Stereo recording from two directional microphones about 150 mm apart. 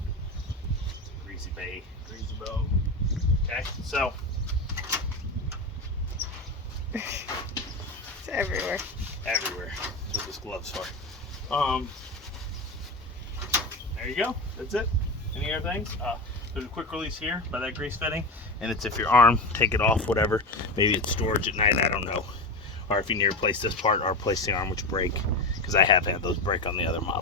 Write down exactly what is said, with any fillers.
Greasy bay. Greasy bow. Okay, so. It's everywhere. Everywhere. That's what this glove's for. Um, there you go. That's it. Any other things? Uh, there's a quick release here by that grease fitting, and it's if your arm, take it off, whatever. Maybe it's storage at night, I don't know. Or if you need to replace this part or replace the arm, which break, because I have had those break on the other model.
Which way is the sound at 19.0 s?
10° left (ahead or behind).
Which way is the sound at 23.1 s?
35° left (ahead or behind).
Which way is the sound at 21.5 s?
45° left (ahead or behind).